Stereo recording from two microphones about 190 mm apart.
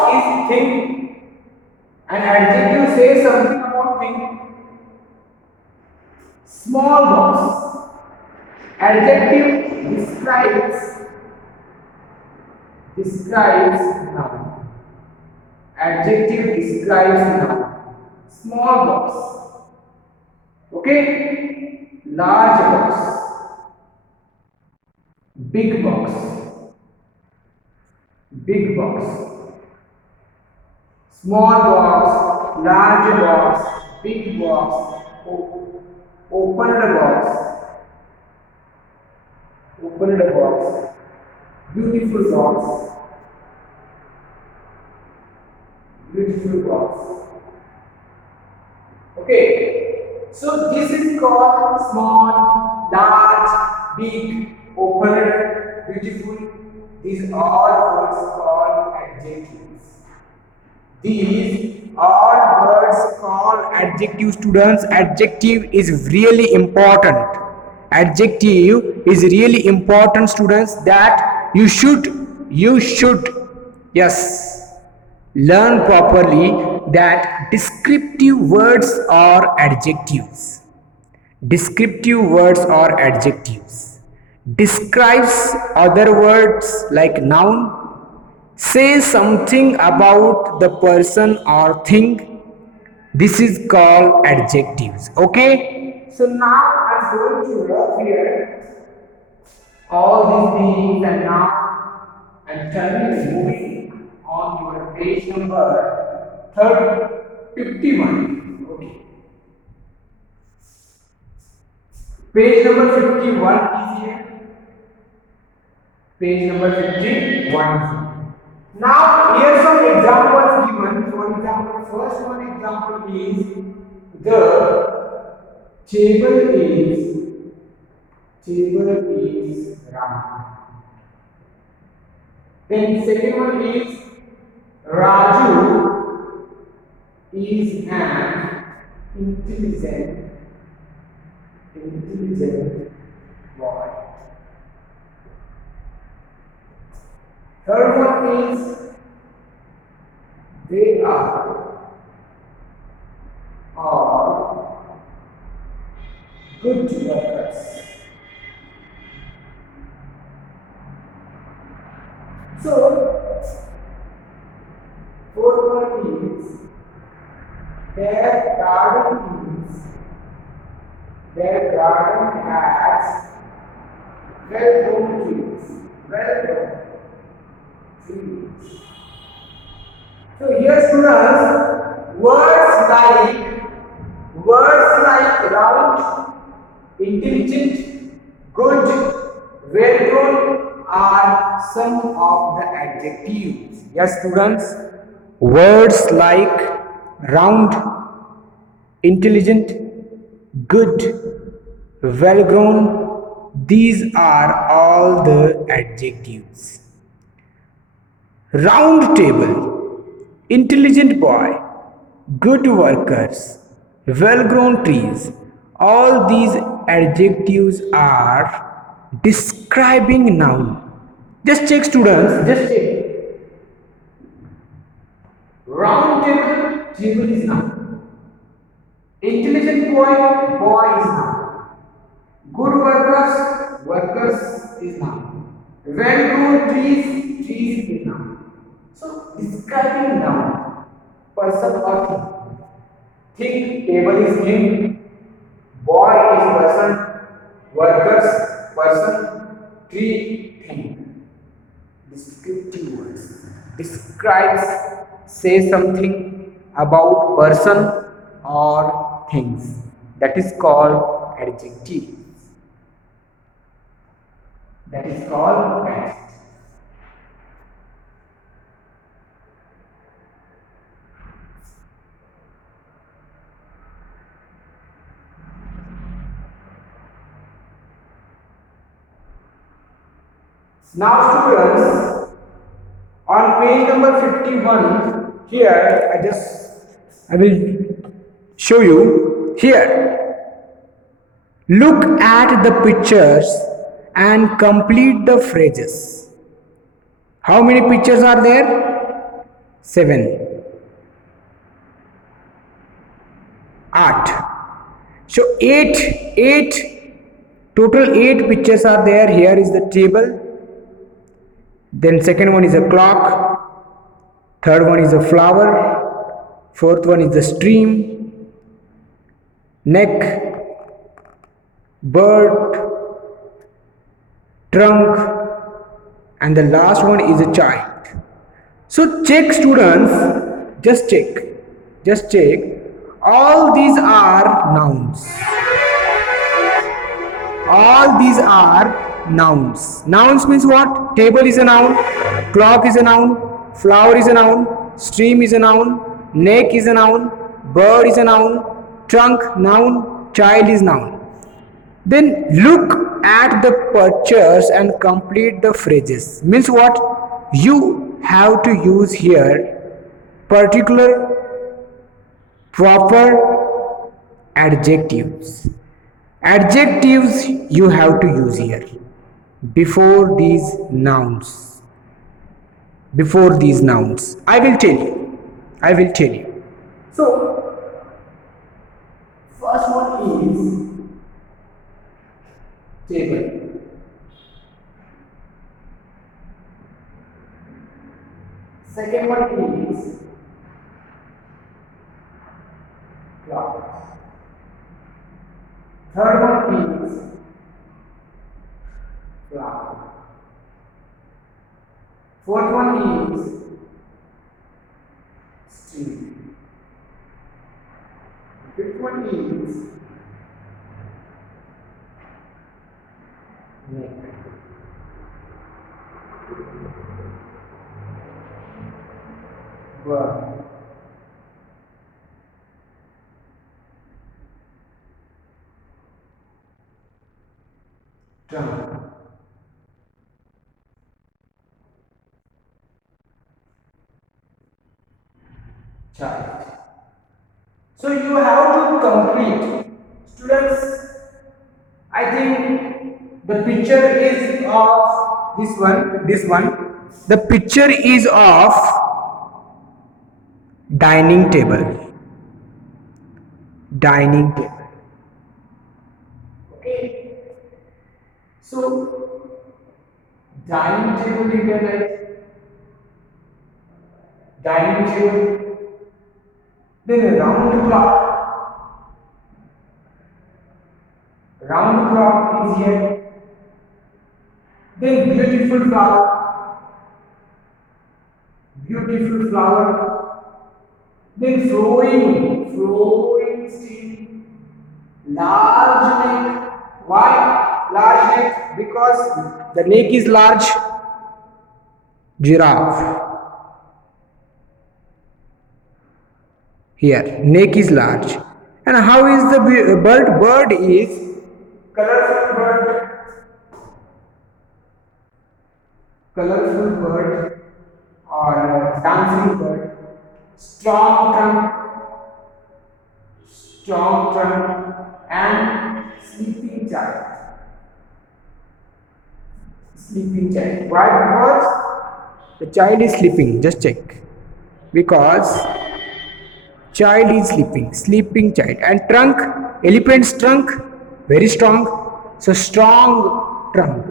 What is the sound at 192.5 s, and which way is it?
A man's voice, 10° right (ahead or behind).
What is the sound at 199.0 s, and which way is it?
A man's voice, 40° right (ahead or behind).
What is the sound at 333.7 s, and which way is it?
Speech, 50° right (ahead or behind).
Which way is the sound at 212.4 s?
40° right (ahead or behind).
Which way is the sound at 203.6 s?
45° right (ahead or behind).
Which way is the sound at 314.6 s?
50° right (ahead or behind).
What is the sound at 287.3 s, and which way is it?
A man's voice, 35° right (ahead or behind).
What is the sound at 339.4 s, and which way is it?
A man's voice, 60° right (ahead or behind).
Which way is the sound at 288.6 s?
45° right (ahead or behind).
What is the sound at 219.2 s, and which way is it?
A woman's voice, 55° right (ahead or behind).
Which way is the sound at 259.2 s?
Centre (ahead or behind).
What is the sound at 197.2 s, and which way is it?
A man's voice, 40° right (ahead or behind).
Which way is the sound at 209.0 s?
45° right (ahead or behind).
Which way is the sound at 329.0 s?
50° right (ahead or behind).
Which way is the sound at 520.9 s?
5° right (ahead or behind).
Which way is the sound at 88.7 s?
50° right (ahead or behind).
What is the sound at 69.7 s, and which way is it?
Music, 50° right (ahead or behind).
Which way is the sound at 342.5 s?
65° right (ahead or behind).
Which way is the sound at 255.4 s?
5° left (ahead or behind).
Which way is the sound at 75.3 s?
60° right (ahead or behind).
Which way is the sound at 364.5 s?
55° right (ahead or behind).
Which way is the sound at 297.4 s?
50° right (ahead or behind).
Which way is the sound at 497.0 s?
55° right (ahead or behind).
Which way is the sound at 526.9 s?
50° right (ahead or behind).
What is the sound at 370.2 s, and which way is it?
A man's voice, 55° right (ahead or behind).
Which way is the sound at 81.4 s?
50° right (ahead or behind).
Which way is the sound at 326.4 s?
50° right (ahead or behind).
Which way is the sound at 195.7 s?
50° right (ahead or behind).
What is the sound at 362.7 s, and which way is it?
A man's voice, 55° right (ahead or behind).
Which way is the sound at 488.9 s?
20° right (ahead or behind).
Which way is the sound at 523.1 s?
55° right (ahead or behind).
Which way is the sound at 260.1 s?
Centre (ahead or behind).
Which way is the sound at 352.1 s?
50° right (ahead or behind).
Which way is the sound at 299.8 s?
55° right (ahead or behind).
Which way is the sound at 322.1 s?
50° right (ahead or behind).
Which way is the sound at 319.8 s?
50° right (ahead or behind).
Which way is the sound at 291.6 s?
45° right (ahead or behind).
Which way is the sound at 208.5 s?
45° right (ahead or behind).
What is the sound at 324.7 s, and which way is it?
A man's voice, 50° right (ahead or behind).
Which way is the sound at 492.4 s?
55° right (ahead or behind).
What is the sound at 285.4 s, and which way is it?
Speech, 20° right (ahead or behind).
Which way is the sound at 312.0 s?
50° right (ahead or behind).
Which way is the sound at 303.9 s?
50° right (ahead or behind).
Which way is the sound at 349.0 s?
55° right (ahead or behind).